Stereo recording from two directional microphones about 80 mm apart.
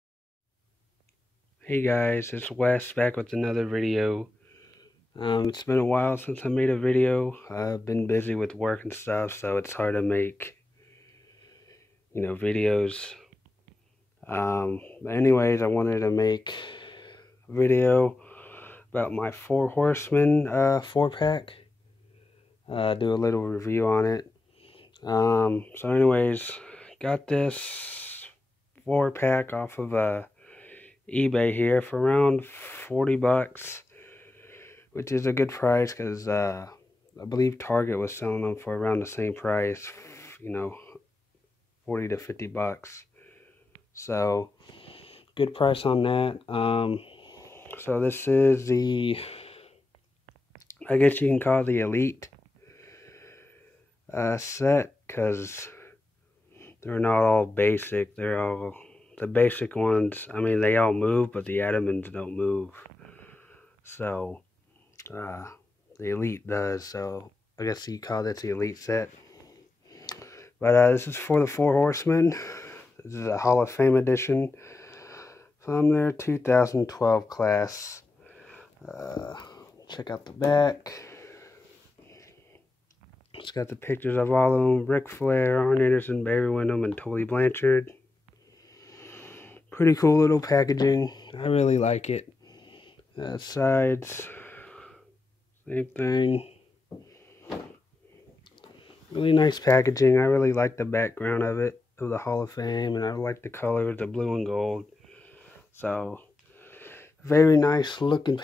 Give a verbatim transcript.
Hey guys, it's Wes back with another video. Um, it's been a while since I made a video. I've been busy with work and stuff, so it's hard to make, you know, videos. Um, but anyways, I wanted to make a video about my Four Horsemen uh, four pack. Uh, do a little review on it. Um, so anyways, got this four pack off of uh, eBay here for around forty bucks, which is a good price because uh, I believe Target was selling them for around the same price, you know, forty to fifty bucks. So good price on that. Um, so this is the, I guess you can call it the Elite uh, set, because they're not all basic. They're all the basic ones. I mean, they all move, but the Adamans don't move. So uh, the Elite does. So I guess you call this the Elite set. But uh, this is for the Four Horsemen. This is a Hall of Fame edition from their two thousand twelve class. Uh, check out the back. It's got the pictures of all of them: Ric Flair, Arn Anderson, Barry Windham, and Tully Blanchard. Pretty cool little packaging. I really like it. Uh, sides, same thing. Really nice packaging. I really like the background of it, of the Hall of Fame, and I like the colors, the blue and gold. So, very nice looking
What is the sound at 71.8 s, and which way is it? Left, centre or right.
Speech, left.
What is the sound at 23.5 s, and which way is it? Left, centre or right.
Speech, left.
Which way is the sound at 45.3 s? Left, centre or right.
Left.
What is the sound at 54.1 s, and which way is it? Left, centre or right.
Speech, left.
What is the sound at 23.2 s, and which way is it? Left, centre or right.
Speech, left.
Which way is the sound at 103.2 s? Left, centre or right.
Left.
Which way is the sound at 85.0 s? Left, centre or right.
Left.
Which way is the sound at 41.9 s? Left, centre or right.
Left.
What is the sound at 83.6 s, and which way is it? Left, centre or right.
Speech, left.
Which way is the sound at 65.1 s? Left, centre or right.
Left.